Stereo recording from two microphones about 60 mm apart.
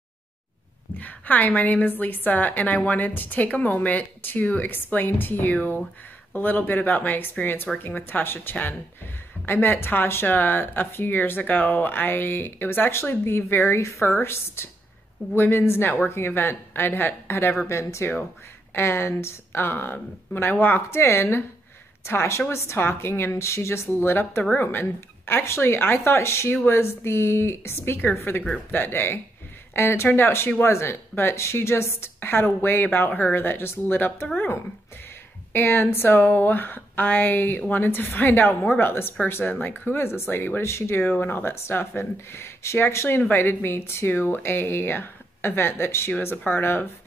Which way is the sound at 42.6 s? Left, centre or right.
Left.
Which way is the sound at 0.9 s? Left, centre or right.
Left.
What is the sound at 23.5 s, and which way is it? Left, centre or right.
A woman's voice, left.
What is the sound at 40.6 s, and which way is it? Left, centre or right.
Speech, left.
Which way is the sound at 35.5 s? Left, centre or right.
Left.